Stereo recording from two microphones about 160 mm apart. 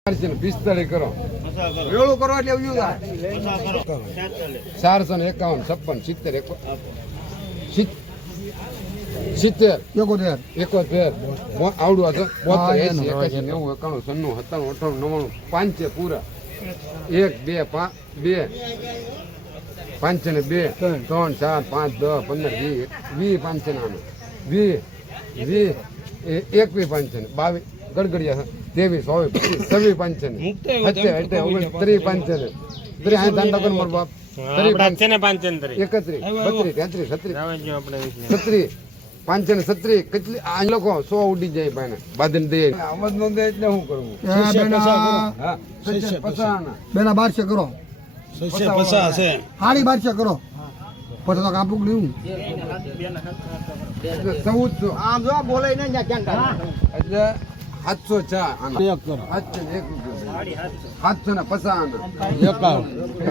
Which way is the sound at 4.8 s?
40° left (ahead or behind).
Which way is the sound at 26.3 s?
10° left (ahead or behind).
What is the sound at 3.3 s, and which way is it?
Speech, 70° left (ahead or behind).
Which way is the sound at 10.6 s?
35° left (ahead or behind).